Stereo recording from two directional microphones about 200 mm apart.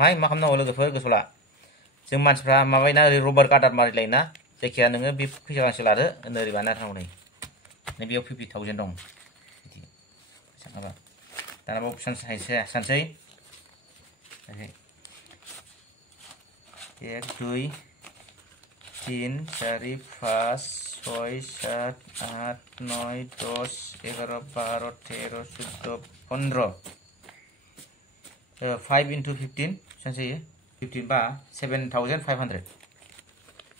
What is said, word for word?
हाय मा खालामनांगौ लोगोफोर गोसोआव ला जों मानसिफ्रा माबायना ओरै रबार काटार मारिलायोना जायखिया नोङो बे फैसा गांसे लादो ओरै बानायना थांनांगौ नै बेयाव फिफ्टि थावजेन्ड दं बिदि सानबा दाना बाव सानसे सानसै एक दुई तीन चारि पाँच छय सात आठ नय दस एगार बार तेर चौदह पंद्रह फाइव इंटू फिफ्टीन सानसे फिफ्टीन बा सेवेन थाउजेंड फाइव हंड्रेड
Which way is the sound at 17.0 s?
40° left (ahead or behind).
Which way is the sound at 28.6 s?
40° left (ahead or behind).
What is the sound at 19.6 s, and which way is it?
Speech, 40° left (ahead or behind).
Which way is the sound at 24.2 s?
40° left (ahead or behind).